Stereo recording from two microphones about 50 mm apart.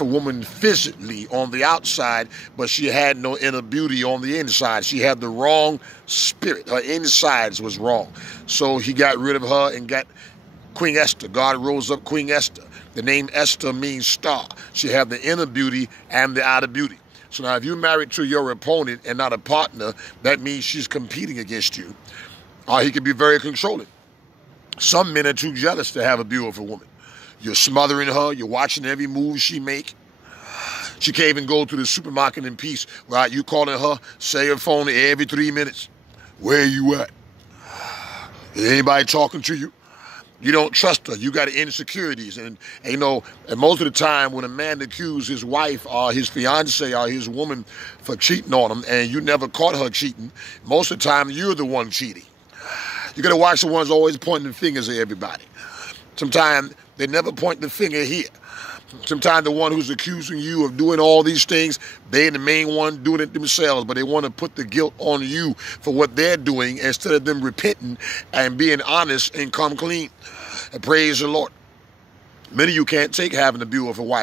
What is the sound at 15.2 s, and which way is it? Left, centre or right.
Speech, centre.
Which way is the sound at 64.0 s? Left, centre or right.
Centre.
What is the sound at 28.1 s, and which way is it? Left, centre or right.
Speech, centre.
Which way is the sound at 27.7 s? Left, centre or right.
Centre.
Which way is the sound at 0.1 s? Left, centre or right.
Left.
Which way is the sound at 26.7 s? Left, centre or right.
Centre.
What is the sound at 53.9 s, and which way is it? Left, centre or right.
Speech, centre.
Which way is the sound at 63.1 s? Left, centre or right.
Centre.